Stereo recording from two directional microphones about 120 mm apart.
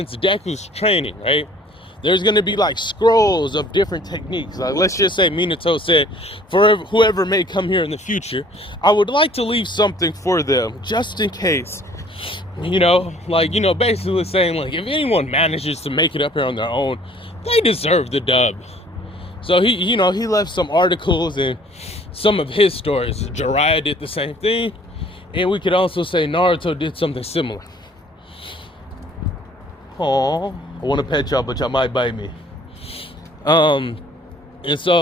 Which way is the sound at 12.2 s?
45° left (ahead or behind).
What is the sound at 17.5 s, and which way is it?
Speech, 55° left (ahead or behind).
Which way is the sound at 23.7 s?
50° left (ahead or behind).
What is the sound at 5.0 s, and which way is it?
Speech, 40° left (ahead or behind).